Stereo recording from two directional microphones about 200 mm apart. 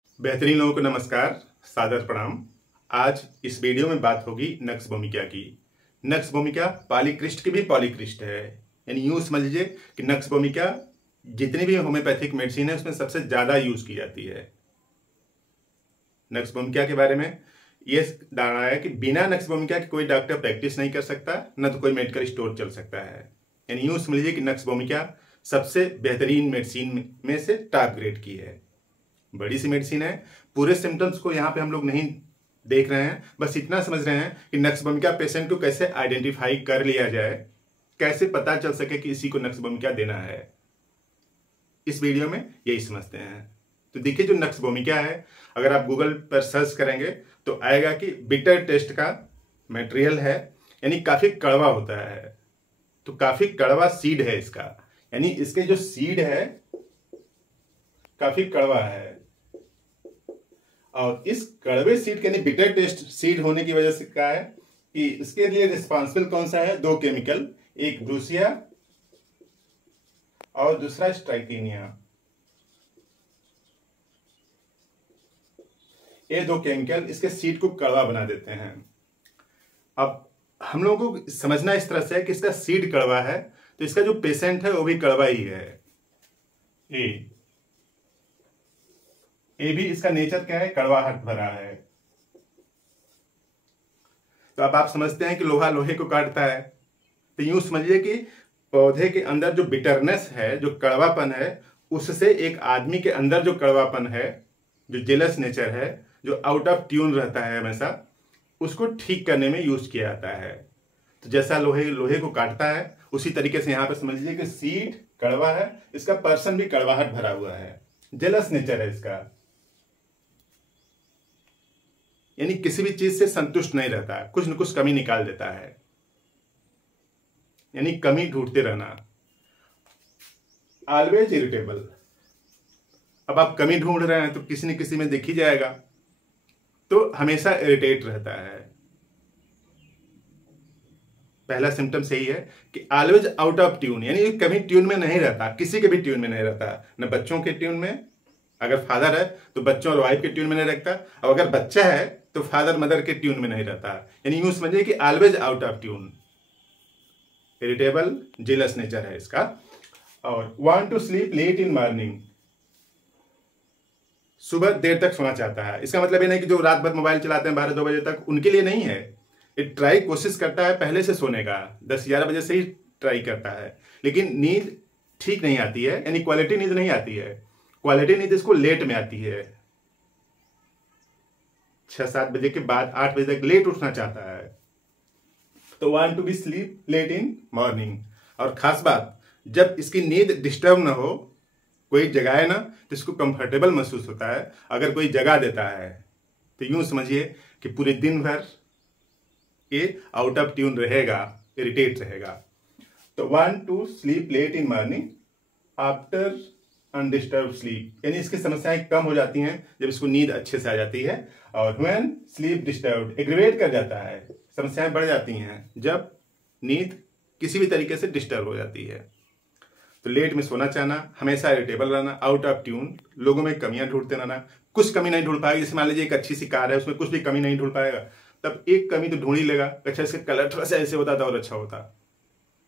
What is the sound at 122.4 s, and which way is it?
Speech, centre (ahead or behind).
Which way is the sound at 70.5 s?
20° right (ahead or behind).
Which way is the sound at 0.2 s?
Centre (ahead or behind).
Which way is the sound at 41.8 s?
Centre (ahead or behind).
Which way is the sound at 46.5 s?
Centre (ahead or behind).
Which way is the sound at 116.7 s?
30° right (ahead or behind).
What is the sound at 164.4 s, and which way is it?
Speech, centre (ahead or behind).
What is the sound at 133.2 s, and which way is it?
Speech, 5° right (ahead or behind).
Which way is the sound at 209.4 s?
5° right (ahead or behind).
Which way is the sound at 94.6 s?
15° left (ahead or behind).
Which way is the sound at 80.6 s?
Centre (ahead or behind).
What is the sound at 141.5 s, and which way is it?
Speech, centre (ahead or behind).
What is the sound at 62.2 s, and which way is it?
Speech, 30° right (ahead or behind).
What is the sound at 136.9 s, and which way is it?
Speech, centre (ahead or behind).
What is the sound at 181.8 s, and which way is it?
Speech, 5° left (ahead or behind).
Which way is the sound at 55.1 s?
15° right (ahead or behind).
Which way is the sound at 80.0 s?
10° left (ahead or behind).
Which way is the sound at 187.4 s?
15° right (ahead or behind).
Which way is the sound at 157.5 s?
5° left (ahead or behind).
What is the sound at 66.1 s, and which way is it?
Speech, 35° right (ahead or behind).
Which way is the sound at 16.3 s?
Centre (ahead or behind).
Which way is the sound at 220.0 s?
10° right (ahead or behind).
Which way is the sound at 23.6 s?
Centre (ahead or behind).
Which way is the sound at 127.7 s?
5° left (ahead or behind).